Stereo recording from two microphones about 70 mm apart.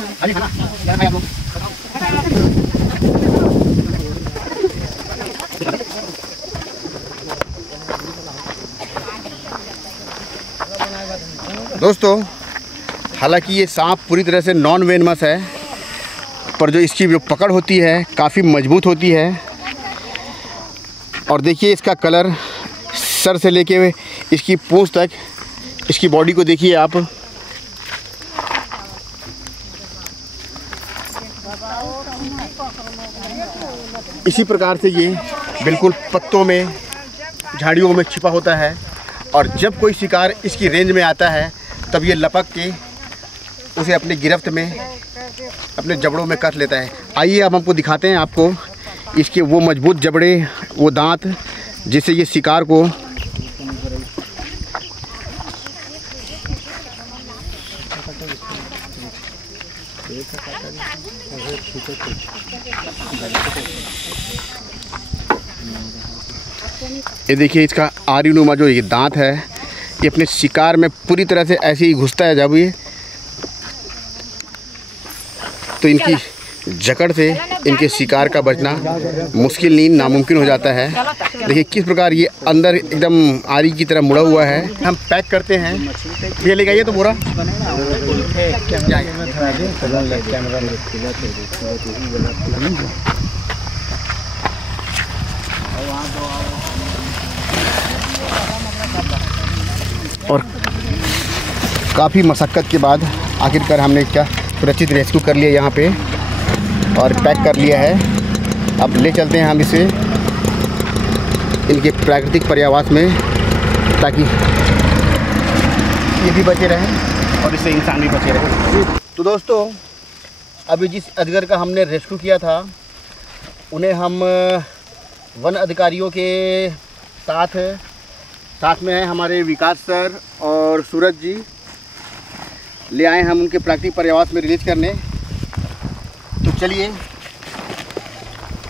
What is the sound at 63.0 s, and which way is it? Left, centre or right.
Snake, centre.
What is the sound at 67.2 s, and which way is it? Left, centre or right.
Speech, centre.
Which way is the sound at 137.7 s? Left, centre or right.
Centre.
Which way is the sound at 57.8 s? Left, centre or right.
Left.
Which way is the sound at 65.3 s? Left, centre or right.
Right.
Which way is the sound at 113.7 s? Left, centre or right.
Centre.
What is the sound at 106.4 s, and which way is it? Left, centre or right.
Vehicle, centre.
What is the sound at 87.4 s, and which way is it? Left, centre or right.
Speech, left.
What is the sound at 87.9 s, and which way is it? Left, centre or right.
Speech, left.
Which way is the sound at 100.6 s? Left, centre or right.
Centre.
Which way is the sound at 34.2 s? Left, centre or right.
Right.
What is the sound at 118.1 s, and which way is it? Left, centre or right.
Speech, right.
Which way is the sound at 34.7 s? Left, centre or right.
Right.